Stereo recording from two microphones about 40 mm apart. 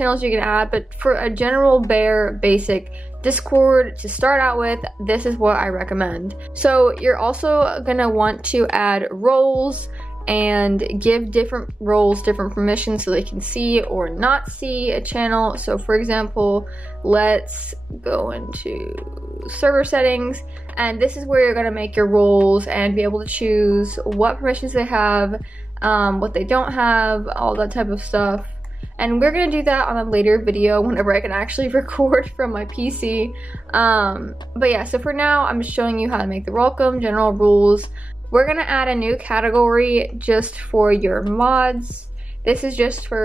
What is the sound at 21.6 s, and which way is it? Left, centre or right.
A woman's voice, right.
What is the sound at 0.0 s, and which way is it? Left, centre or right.
Speech, right.